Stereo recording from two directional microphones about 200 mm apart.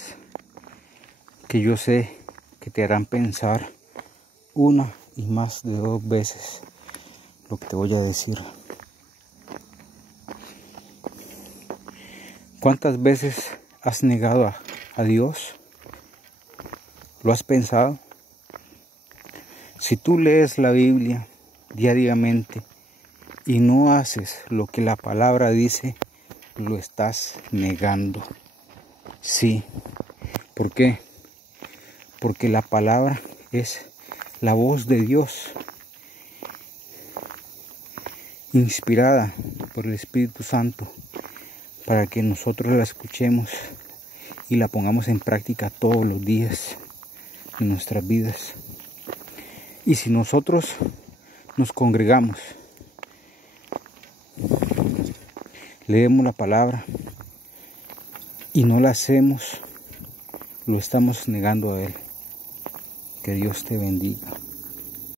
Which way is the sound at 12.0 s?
40° left (ahead or behind).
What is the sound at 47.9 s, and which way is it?
Speech, 40° left (ahead or behind).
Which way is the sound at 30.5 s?
55° left (ahead or behind).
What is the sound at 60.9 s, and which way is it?
Speech, 40° left (ahead or behind).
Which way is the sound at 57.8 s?
50° right (ahead or behind).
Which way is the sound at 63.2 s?
40° left (ahead or behind).